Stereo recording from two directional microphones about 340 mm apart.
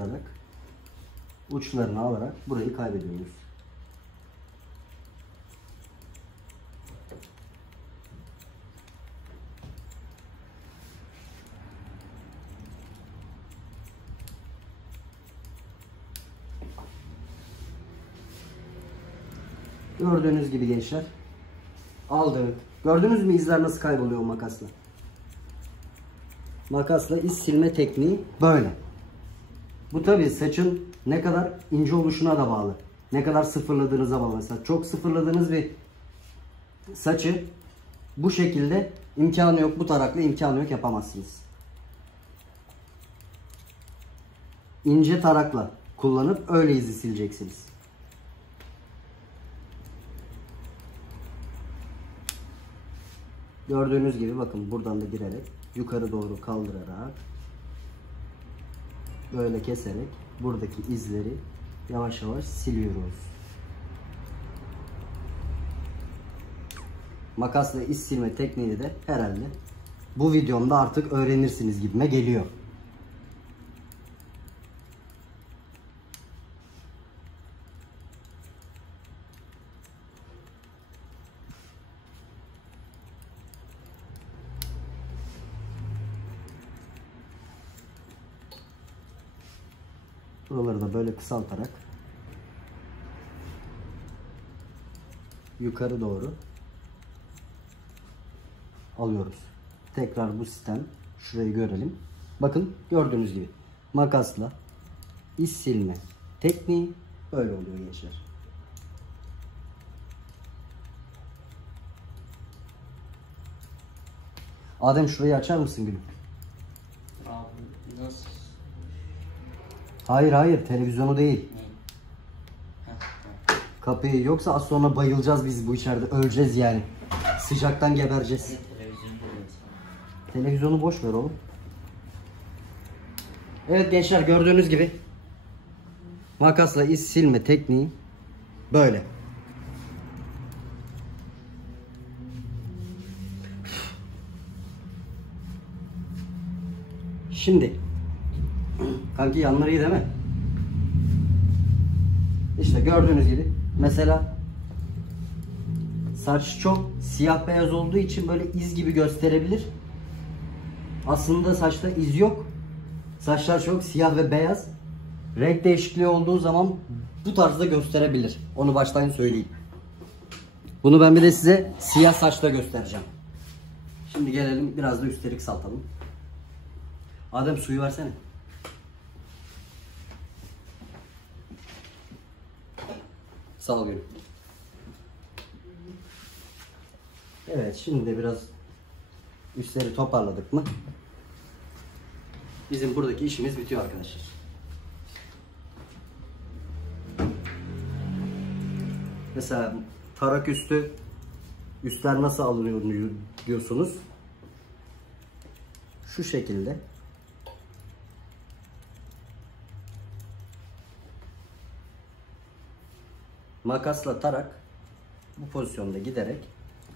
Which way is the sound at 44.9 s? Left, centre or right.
Centre.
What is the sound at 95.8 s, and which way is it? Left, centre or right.
A man's voice, centre.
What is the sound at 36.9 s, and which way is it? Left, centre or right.
Speech, centre.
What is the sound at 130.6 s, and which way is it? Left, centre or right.
Speech, centre.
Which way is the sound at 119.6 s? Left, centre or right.
Centre.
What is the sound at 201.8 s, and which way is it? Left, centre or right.
A man's voice, centre.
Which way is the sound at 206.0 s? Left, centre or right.
Centre.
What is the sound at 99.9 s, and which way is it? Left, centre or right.
A man's voice, centre.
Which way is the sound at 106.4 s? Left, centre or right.
Centre.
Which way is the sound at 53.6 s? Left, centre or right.
Centre.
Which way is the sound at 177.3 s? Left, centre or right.
Centre.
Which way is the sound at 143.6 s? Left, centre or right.
Right.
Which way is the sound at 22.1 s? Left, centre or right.
Centre.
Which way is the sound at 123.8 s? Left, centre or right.
Centre.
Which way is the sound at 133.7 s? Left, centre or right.
Centre.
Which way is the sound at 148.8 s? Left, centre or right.
Centre.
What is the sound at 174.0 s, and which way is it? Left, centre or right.
Speech, centre.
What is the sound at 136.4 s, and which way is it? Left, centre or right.
Speech, right.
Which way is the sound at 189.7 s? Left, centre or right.
Centre.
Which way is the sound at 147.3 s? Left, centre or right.
Centre.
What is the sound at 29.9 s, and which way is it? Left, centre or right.
Speech, centre.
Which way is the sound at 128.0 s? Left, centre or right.
Centre.